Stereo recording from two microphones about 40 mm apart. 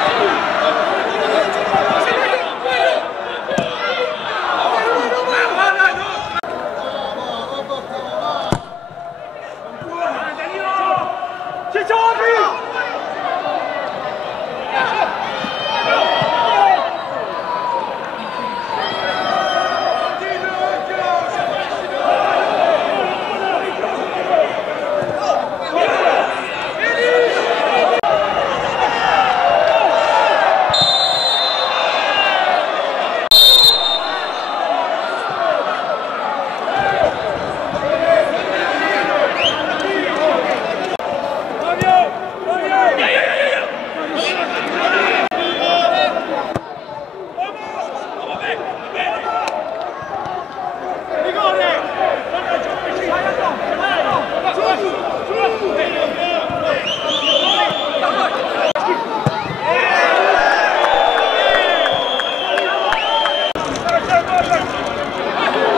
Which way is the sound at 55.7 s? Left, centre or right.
Centre.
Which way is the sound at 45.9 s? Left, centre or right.
Centre.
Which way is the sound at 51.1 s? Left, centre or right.
Centre.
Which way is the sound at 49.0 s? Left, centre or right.
Centre.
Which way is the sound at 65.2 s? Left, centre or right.
Centre.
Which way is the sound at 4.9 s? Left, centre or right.
Centre.